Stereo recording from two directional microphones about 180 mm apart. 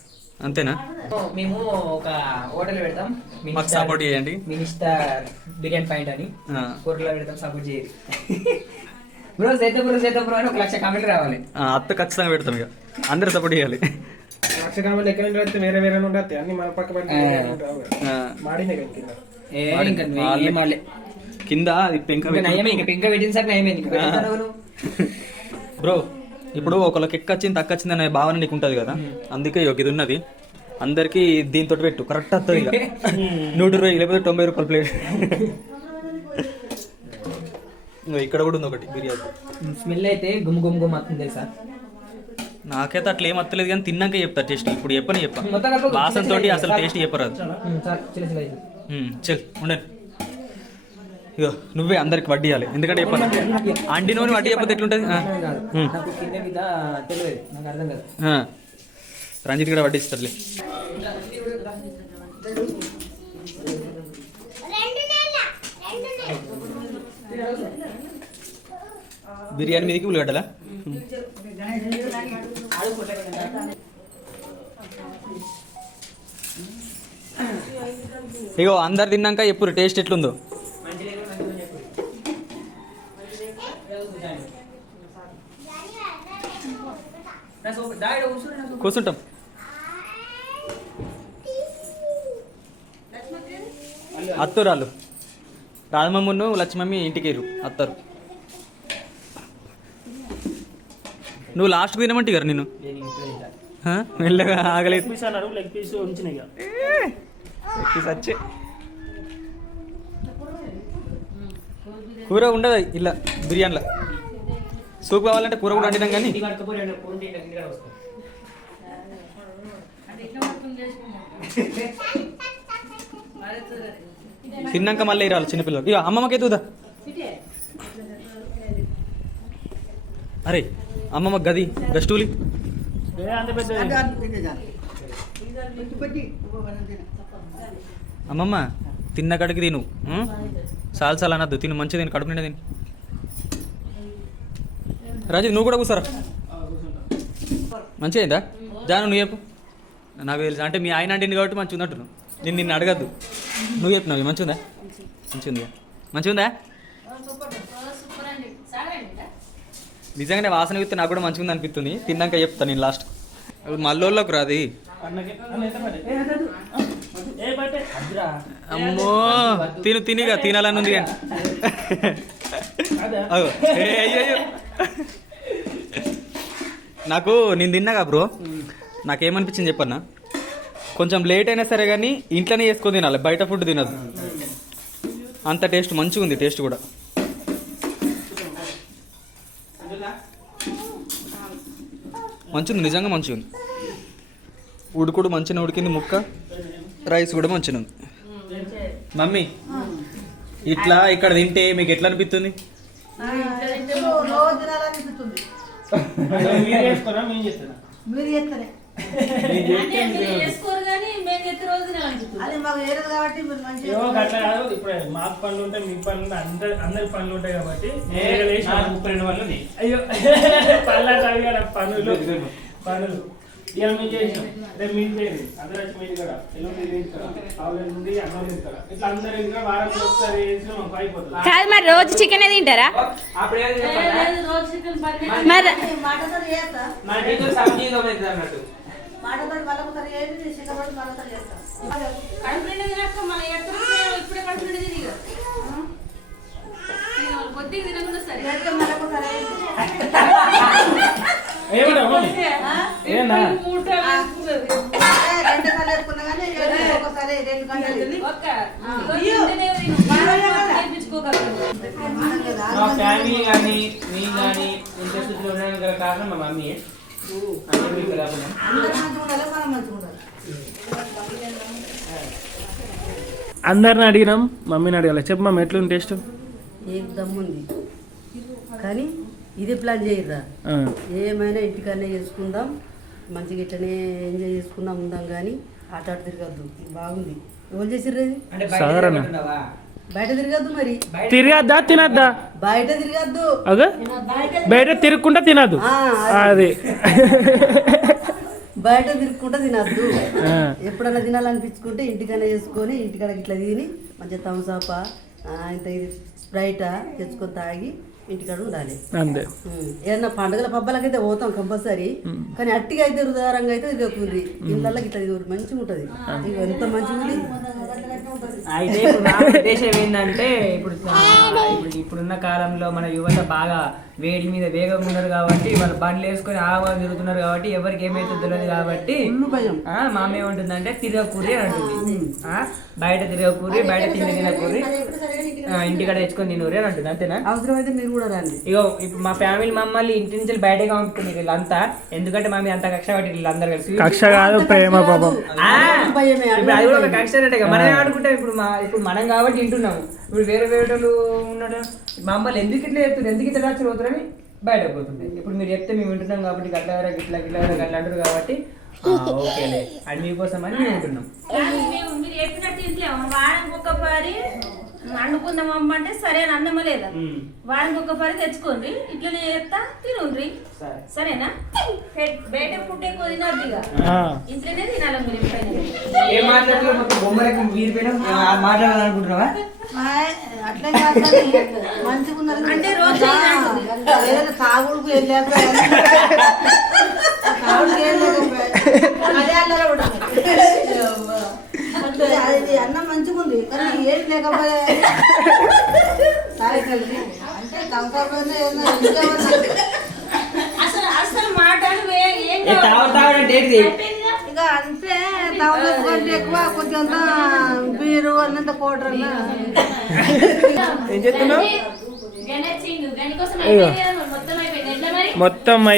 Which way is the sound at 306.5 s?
15° right (ahead or behind).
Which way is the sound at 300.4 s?
20° right (ahead or behind).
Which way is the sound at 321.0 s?
30° left (ahead or behind).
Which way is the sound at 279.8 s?
5° right (ahead or behind).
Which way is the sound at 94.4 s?
10° right (ahead or behind).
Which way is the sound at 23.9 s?
5° left (ahead or behind).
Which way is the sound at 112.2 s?
10° right (ahead or behind).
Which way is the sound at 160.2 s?
Centre (ahead or behind).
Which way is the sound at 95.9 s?
5° right (ahead or behind).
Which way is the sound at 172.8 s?
Centre (ahead or behind).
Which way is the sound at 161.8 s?
5° right (ahead or behind).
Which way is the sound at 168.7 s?
Centre (ahead or behind).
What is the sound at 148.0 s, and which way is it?
A man's voice, 10° left (ahead or behind).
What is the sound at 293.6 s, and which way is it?
Speech, centre (ahead or behind).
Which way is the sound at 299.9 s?
15° right (ahead or behind).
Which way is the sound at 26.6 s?
Centre (ahead or behind).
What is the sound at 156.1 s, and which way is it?
Speech, 5° right (ahead or behind).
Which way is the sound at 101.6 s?
Centre (ahead or behind).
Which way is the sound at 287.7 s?
10° right (ahead or behind).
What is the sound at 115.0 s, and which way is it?
A man's voice, centre (ahead or behind).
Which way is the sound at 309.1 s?
15° right (ahead or behind).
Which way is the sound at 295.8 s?
5° right (ahead or behind).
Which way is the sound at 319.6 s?
10° left (ahead or behind).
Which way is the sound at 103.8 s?
5° left (ahead or behind).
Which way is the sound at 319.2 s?
10° right (ahead or behind).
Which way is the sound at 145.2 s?
10° right (ahead or behind).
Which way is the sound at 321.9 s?
Centre (ahead or behind).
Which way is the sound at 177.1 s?
5° right (ahead or behind).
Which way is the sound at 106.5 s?
Centre (ahead or behind).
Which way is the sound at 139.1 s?
10° right (ahead or behind).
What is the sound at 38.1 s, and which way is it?
Speech, 5° left (ahead or behind).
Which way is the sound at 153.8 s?
20° left (ahead or behind).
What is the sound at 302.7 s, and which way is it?
Speech, 15° right (ahead or behind).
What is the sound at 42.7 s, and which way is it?
Speech, centre (ahead or behind).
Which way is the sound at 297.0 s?
15° right (ahead or behind).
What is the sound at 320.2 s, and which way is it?
Speech, 10° right (ahead or behind).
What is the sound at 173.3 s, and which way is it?
A man's voice, centre (ahead or behind).